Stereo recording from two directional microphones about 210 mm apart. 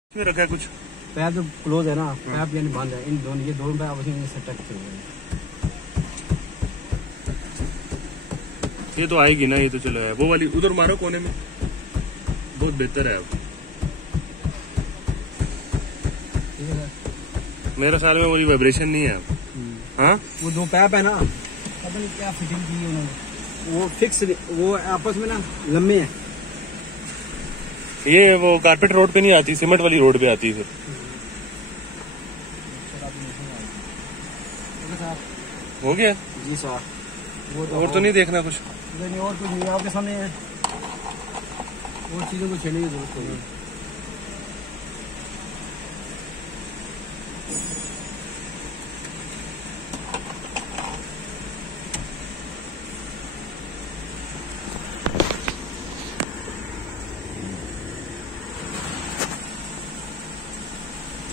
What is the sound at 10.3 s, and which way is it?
Speech, 55° right (ahead or behind).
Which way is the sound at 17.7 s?
30° right (ahead or behind).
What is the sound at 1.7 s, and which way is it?
Speech, 10° left (ahead or behind).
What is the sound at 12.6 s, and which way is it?
Speech, 50° right (ahead or behind).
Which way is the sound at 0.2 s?
45° right (ahead or behind).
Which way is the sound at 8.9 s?
30° right (ahead or behind).